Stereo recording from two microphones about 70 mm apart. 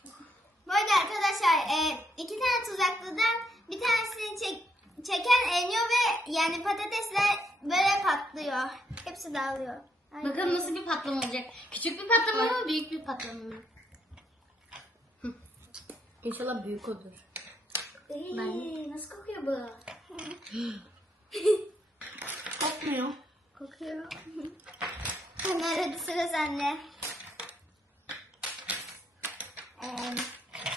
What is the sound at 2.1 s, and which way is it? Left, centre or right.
A child's voice, centre.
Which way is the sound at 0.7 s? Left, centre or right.
Centre.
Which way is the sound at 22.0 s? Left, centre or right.
Right.